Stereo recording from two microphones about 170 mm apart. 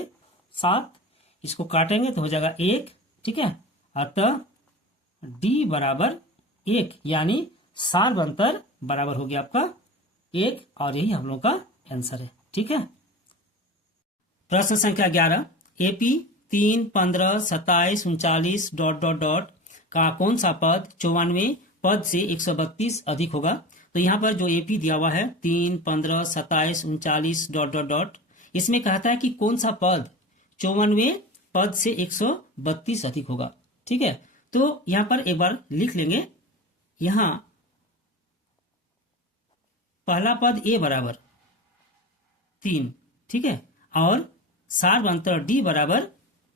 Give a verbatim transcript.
सात, इसको काटेंगे तो हो जाएगा एक, ठीक है। अतः डी बराबर एक, यानी सार्व अंतर बराबर हो गया आपका एक, और यही हम लोग का आंसर है, ठीक है। प्रश्न संख्या ग्यारह, एपी तीन, पंद्रह, सत्ताईस, उनचालीस डॉट डॉट डॉट का कौन सा पद चौवानवे पद से एक सौ बत्तीस अधिक होगा। तो यहाँ पर जो एपी दिया हुआ है तीन, पंद्रह, सत्ताईस, उनचालीस डॉट डॉट डॉट, इसमें कहता है कि कौन सा पद चौवानवे पद से एक सौ बत्तीस अधिक होगा, ठीक है। तो यहाँ पर एक बार लिख लेंगे, यहाँ पहला पद ए बराबर तीन, ठीक है, और सार्व अंतर डी बराबर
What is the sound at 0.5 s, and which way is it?
Speech, 30° left (ahead or behind).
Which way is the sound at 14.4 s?
45° left (ahead or behind).